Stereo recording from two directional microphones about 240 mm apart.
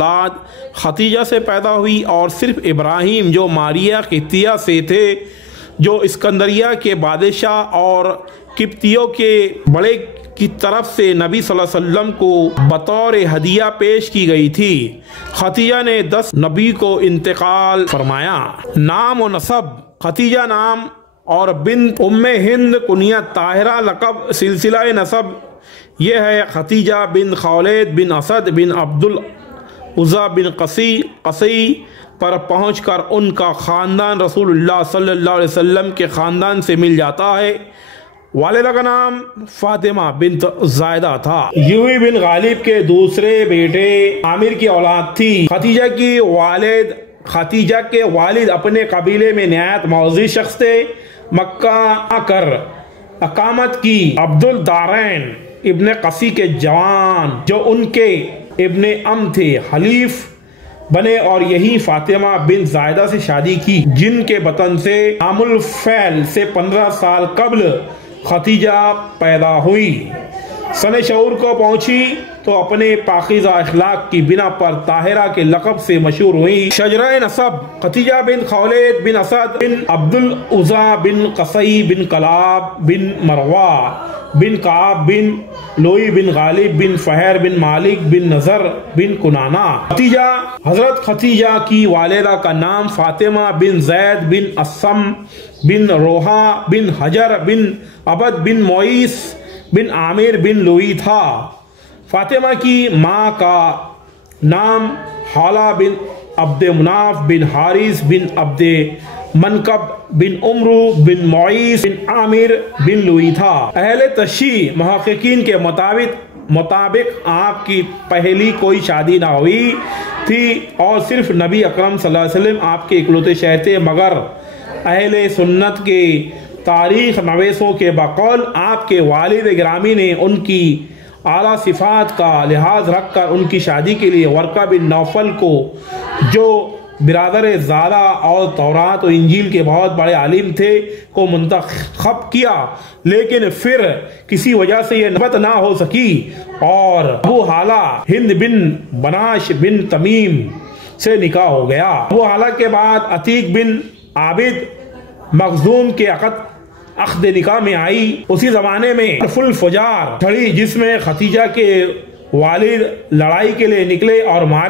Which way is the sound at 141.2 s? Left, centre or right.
Left.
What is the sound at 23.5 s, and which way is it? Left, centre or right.
A man's voice, left.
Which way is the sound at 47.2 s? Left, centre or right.
Left.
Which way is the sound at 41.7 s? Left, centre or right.
Left.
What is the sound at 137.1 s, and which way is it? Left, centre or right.
A man's voice, left.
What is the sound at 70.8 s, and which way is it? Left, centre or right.
A man's voice, left.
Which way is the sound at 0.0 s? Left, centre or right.
Left.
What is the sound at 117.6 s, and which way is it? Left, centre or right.
A man's voice, left.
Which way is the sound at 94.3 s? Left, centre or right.
Left.